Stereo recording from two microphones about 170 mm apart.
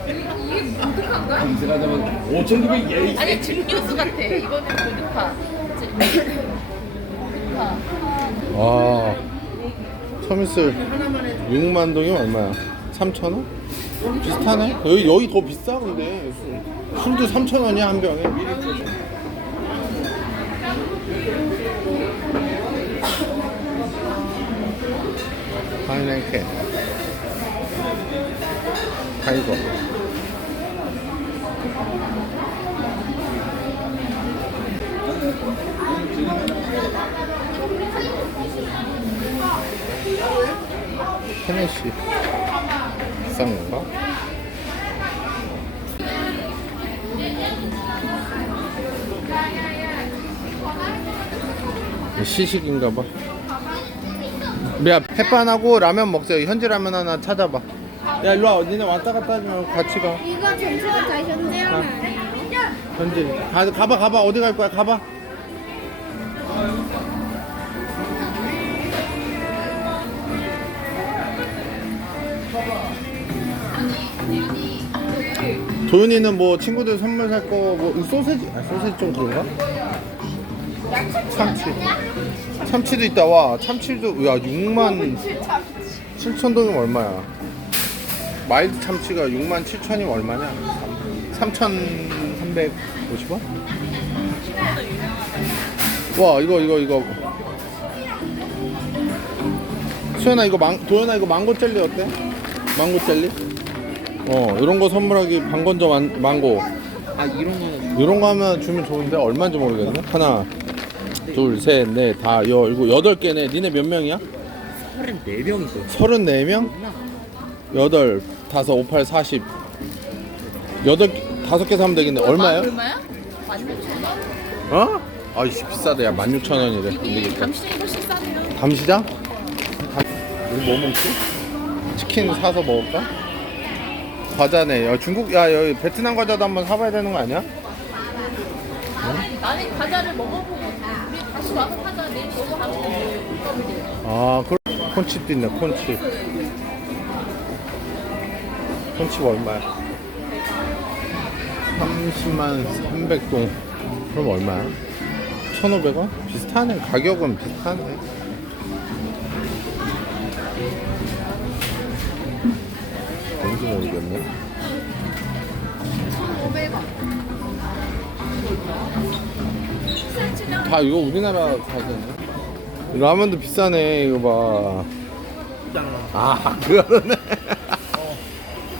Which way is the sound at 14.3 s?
35° right (ahead or behind).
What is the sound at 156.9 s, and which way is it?
Speech, 25° right (ahead or behind).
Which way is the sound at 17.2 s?
45° right (ahead or behind).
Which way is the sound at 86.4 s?
25° right (ahead or behind).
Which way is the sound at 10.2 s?
25° right (ahead or behind).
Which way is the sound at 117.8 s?
35° right (ahead or behind).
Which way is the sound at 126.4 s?
35° right (ahead or behind).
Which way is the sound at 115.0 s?
75° right (ahead or behind).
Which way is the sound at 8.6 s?
25° right (ahead or behind).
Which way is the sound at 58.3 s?
40° right (ahead or behind).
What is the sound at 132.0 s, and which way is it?
Speech, 30° right (ahead or behind).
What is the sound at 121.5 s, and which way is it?
Speech, 30° right (ahead or behind).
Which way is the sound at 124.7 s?
15° right (ahead or behind).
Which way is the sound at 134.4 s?
20° right (ahead or behind).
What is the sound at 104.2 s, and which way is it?
Speech, 30° right (ahead or behind).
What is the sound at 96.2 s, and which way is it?
Speech, 25° right (ahead or behind).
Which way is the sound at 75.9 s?
45° right (ahead or behind).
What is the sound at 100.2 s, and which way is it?
Speech, 30° right (ahead or behind).